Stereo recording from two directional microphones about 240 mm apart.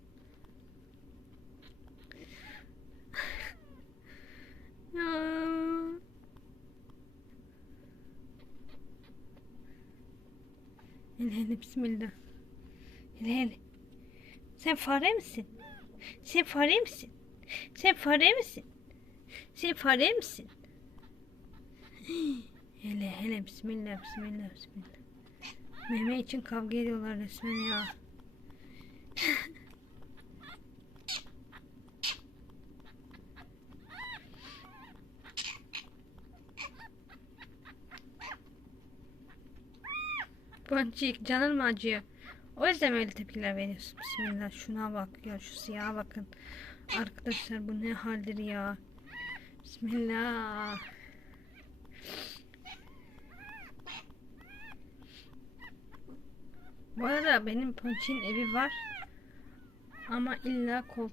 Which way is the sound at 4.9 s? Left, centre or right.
Centre.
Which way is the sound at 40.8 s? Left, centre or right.
Centre.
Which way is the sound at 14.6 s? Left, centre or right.
Centre.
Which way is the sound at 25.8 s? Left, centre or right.
Centre.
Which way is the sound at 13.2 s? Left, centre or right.
Centre.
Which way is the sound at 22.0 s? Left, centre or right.
Centre.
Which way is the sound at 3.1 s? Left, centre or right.
Centre.